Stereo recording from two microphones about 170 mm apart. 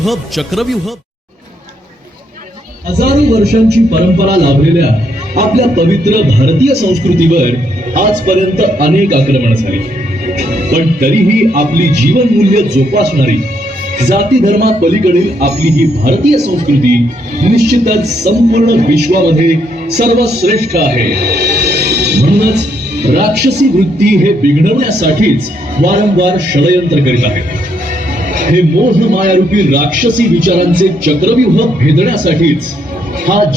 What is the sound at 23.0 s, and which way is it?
Music, 65° right (ahead or behind).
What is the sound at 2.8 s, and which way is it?
A man's voice, 70° right (ahead or behind).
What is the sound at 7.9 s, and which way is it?
Speech, 55° right (ahead or behind).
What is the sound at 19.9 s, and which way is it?
Speech, 65° right (ahead or behind).